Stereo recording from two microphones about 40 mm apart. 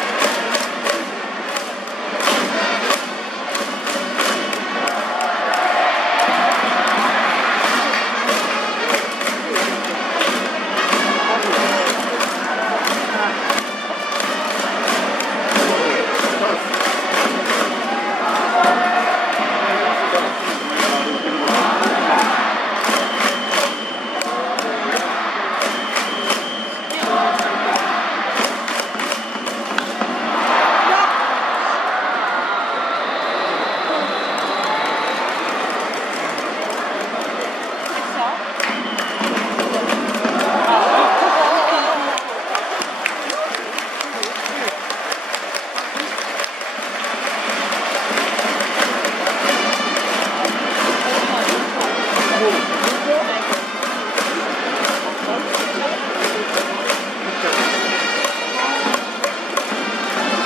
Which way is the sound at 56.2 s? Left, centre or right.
Left.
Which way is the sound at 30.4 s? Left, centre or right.
Left.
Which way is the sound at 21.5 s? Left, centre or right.
Centre.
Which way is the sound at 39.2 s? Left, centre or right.
Left.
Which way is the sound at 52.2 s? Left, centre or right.
Centre.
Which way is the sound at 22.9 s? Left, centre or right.
Left.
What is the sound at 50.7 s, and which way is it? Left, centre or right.
Music, centre.